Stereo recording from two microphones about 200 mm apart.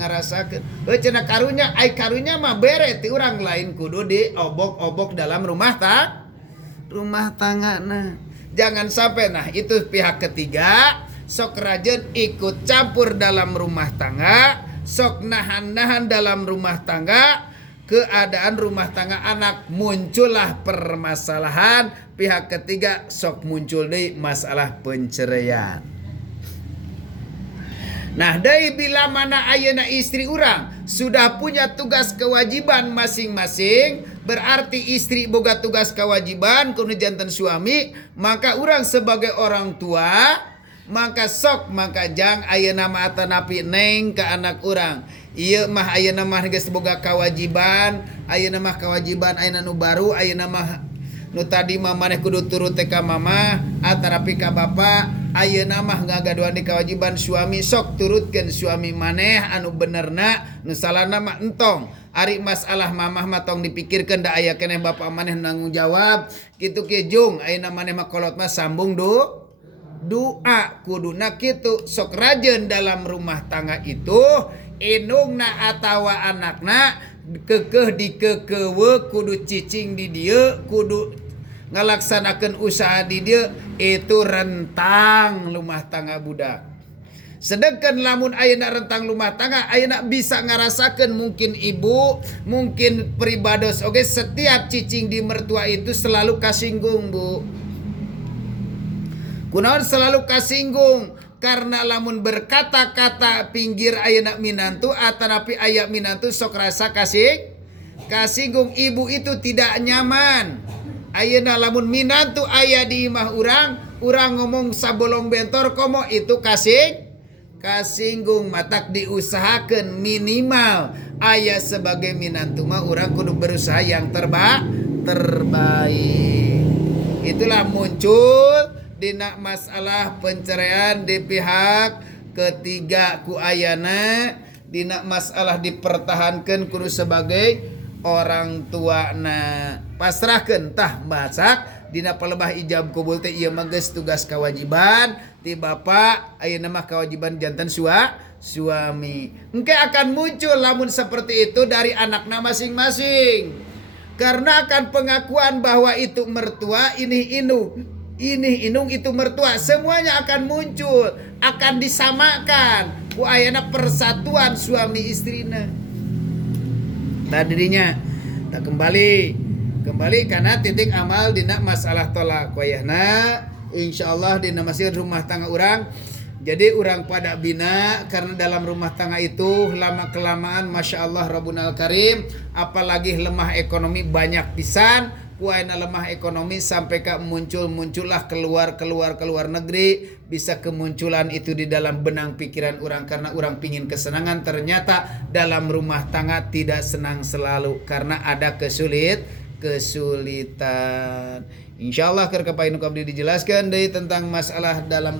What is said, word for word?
ngarasakeun. Heuh cenah karunya, ai karunya mah bere ti urang lain kudu diobok-obok dalam rumah tangga. Rumah tanggana. Jangan sampai nah itu pihak ketiga sok rajeun ikut campur dalam rumah tangga, sok nahan-nahan dalam rumah tangga, keadaan rumah tangga anak muncullah permasalahan, pihak ketiga sok muncul deui masalah penceraian. Nah, dari bila mana ayeuna istri urang sudah punya tugas kewajiban masing-masing, berarti istri boga tugas kewajiban kudu janten suami, maka urang sebagai orang tua, maka sok maka jang ayeuna mah atanapi neng ke anak urang. Ieu mah ayeuna mah geus boga kewajiban, ayeuna mah kewajiban ayeuna nu baru, ayeuna mah nu tadi mah maneh kudu turut teh ka mama atanapi ka bapa. Ayeuna mah ngagaduhan di kewajiban suami, sok turutkeun suami maneh anu benerna, nu salahna mah entong. Ari masalah mamah mah tong dipikirkeun da aya keneh bapak maneh nanggung jawab. Kitu ke jung ayeuna maneh mah kolot mah sambung do doa kuduna kitu. Sok rajeun dalam rumah tangga itu indungna atawa anakna keukeuh dikeukeuweuk kudu cicing di dieu, kudu ngalaksanakeun usaha di dieu, itu rentang rumah tangga budak. Sedangkan lamun ayeuna rentang rumah tangga, ayeuna bisa ngarasakeun mungkin ibu, mungkin pribados oge setiap cicing di mertua itu selalu kasinggung, Bu. Kunaon selalu kasinggung? Karena lamun berkata-kata pinggir ayeuna minantu atanapi aya minantu sok rasa kasih kasinggung, ibu itu tidak nyaman. Ayeuna lamun minantu aya di imah urang, urang ngomong sabolong bentor komo itu kasing kasinggung, matak diusahakeun minimal aya sebagai minantu mah urang kudu berusaha yang terba terbaik. Itulah muncul dina masalah penceraian di pihak ketiga ku ayana, dina masalah dipertahankeun kudu sebagai orang tua na pasrahkeun tah basak dina palebah ijab kabul teh ieu mah geus tugas kewajiban ti bapa, ayeuna mah kewajiban janten sua suami. Engke akan muncul lamun seperti itu dari anakna masing-masing. Karena akan pengakuan bahwa itu mertua, ini indung, ini indung itu mertua, semuanya akan muncul, akan disamakan ku ayeuna persatuan suami istrina. Tadinya tak kembali kembali karena titik amal dina masalah tolak wayahna insyaallah dina masih rumah tangga urang. Jadi urang pada bina karena dalam rumah tangga itu lama kelamaan Masya Allah Rabbunal Karim, apalagi lemah ekonomi banyak pisan, kuaina lemah ekonomi sampai ke muncul-muncullah keluar keluar keluar negeri, bisa kemunculan itu di dalam benang pikiran orang karena orang pingin kesenangan, ternyata dalam rumah tangga tidak senang selalu karena ada kesulit kesulitan. Insyaallah keur kapainu kabdi dijelaskan deui tentang masalah dalam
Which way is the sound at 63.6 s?
5° left (ahead or behind).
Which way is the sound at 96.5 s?
15° left (ahead or behind).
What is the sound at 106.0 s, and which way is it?
A man's voice, 50° right (ahead or behind).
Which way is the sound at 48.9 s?
15° left (ahead or behind).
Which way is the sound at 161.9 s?
50° right (ahead or behind).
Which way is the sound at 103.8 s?
50° right (ahead or behind).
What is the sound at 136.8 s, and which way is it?
Speech, 20° left (ahead or behind).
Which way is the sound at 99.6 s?
10° left (ahead or behind).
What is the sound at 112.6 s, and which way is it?
Speech, 45° left (ahead or behind).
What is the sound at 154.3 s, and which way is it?
Speech, 10° left (ahead or behind).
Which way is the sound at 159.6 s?
10° left (ahead or behind).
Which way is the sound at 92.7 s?
5° left (ahead or behind).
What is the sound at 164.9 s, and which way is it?
Speech, 60° left (ahead or behind).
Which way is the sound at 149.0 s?
10° left (ahead or behind).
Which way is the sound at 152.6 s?
20° left (ahead or behind).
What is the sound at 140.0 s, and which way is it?
Speech, 15° left (ahead or behind).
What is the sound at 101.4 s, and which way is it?
A man's voice, 55° right (ahead or behind).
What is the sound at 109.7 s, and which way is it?
Speech, 55° right (ahead or behind).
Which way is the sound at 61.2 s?
Centre (ahead or behind).